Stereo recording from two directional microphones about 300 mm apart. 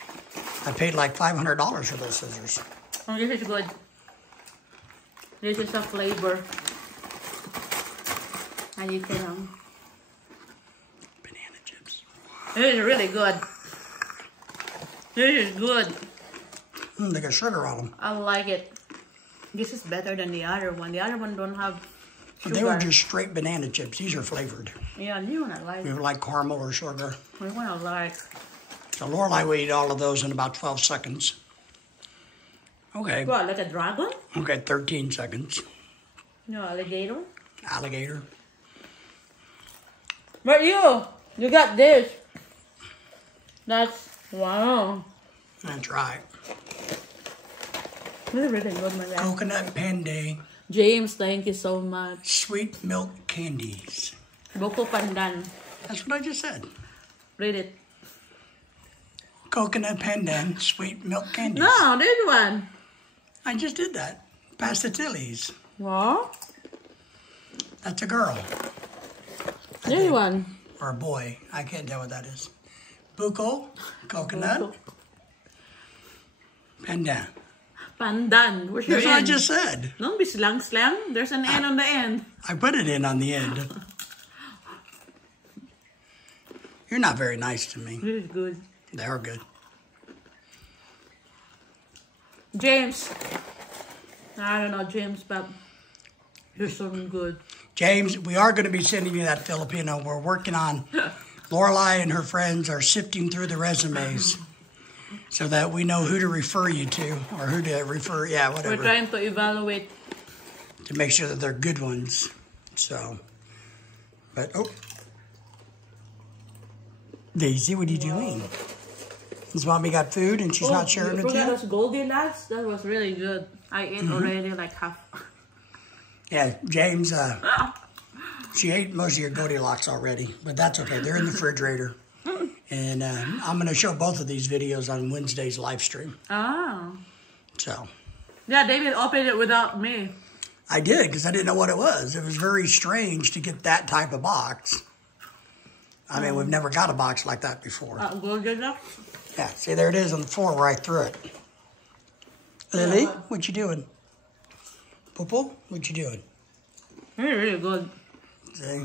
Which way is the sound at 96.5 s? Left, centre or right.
Centre.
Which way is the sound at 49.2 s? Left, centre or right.
Centre.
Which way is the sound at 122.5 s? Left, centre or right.
Centre.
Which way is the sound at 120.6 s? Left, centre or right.
Centre.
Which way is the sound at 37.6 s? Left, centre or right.
Centre.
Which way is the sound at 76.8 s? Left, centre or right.
Centre.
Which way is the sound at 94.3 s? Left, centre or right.
Centre.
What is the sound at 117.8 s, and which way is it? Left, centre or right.
Speech, left.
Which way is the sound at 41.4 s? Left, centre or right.
Centre.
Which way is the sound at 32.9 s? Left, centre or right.
Centre.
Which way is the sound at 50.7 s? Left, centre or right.
Centre.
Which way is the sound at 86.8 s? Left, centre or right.
Centre.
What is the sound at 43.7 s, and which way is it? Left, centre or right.
A woman's voice, centre.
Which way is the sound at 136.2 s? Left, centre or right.
Centre.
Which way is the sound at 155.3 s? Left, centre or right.
Centre.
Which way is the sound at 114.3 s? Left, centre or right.
Centre.